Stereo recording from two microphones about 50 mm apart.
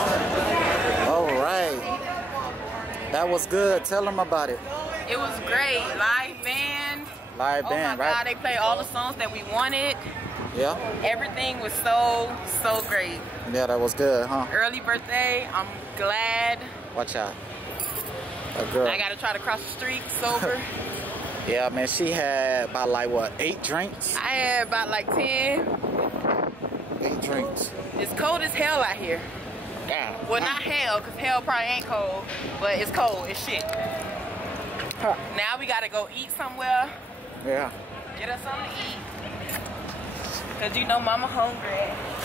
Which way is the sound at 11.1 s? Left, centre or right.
Centre.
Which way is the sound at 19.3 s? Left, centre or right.
Right.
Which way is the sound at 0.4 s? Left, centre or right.
Centre.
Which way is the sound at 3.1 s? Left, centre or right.
Centre.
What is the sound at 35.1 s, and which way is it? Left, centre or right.
Speech, right.